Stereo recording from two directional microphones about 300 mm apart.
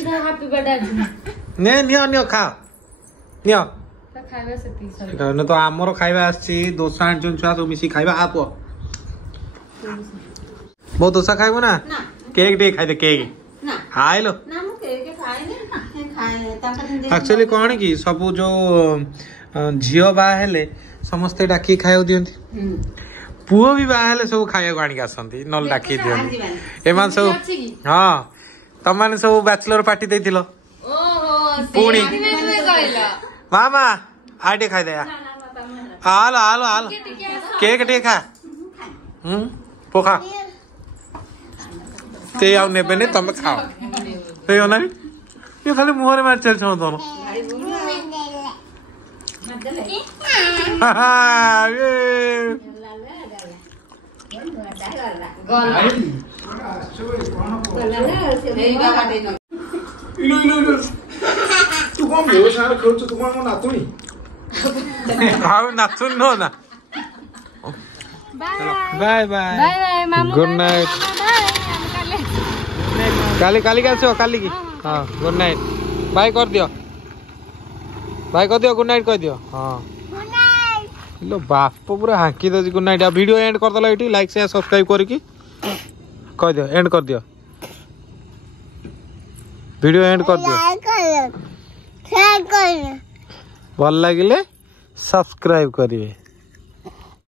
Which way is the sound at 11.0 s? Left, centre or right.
Centre.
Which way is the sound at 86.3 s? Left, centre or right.
Centre.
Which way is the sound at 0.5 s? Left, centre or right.
Left.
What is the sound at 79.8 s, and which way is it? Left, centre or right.
Cat, right.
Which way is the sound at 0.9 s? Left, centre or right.
Centre.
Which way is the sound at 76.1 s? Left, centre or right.
Centre.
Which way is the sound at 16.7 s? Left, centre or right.
Centre.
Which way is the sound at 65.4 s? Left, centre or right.
Centre.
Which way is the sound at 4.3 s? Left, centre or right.
Left.